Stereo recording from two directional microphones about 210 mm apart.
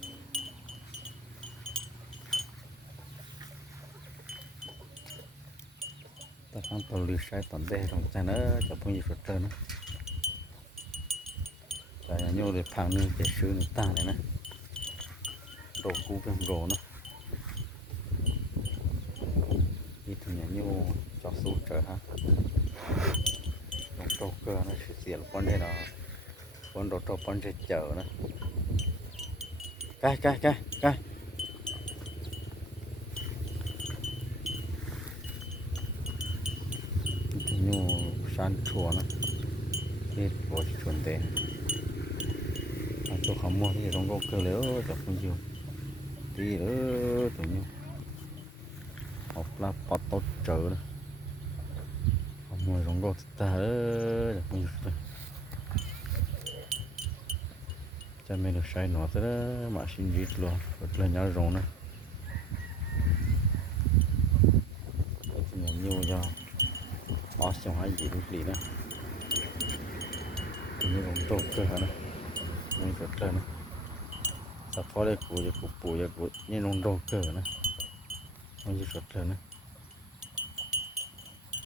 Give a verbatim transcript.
แต่ทำผลิตใช้ตอนเด็กของใจเนอะจะพุ่งยิ่งสุดเลยนะแต่โย่เลยพังนึงจะซื้อนึงตาเลยนะโรกูเป็นโรนะนี่ถึงอย่างโย่จอกสู้เจอฮะลงโตเกอร์นะเสียคนได้เนาะคนโดดโตคนจะเจอนะใกล้ใกล้ใกล้ใกล้โย่ชันชัวนะที่ปวดชวนเตะตัวขโมยที่ลงโตเกอร์เลยจับคนอยู่ดีเออตัวนี้ออกลาปอดตดเจอนะขโมยลงโตตาเออจับคนอยู่จะไม่ได้ใช้หนอแต่ละมาชินจิตเลยก็เลยย้ายลงนะตัวนี้nhiều choออสtrong hai gì đúng lýนะตัวนี้ลงโตเกอร์นะไม่สดเลยนะสับพอได้กูจะกูปูจะกูนี่ลงโตเกอร์นะไม่สดเลยนะ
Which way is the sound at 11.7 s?
Centre (ahead or behind).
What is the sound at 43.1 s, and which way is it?
Speech, 5° right (ahead or behind).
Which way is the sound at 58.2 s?
5° left (ahead or behind).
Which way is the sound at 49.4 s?
5° left (ahead or behind).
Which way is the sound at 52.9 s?
5° left (ahead or behind).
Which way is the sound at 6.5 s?
Centre (ahead or behind).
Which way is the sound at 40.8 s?
10° left (ahead or behind).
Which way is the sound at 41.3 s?
5° right (ahead or behind).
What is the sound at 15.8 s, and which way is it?
Speech, centre (ahead or behind).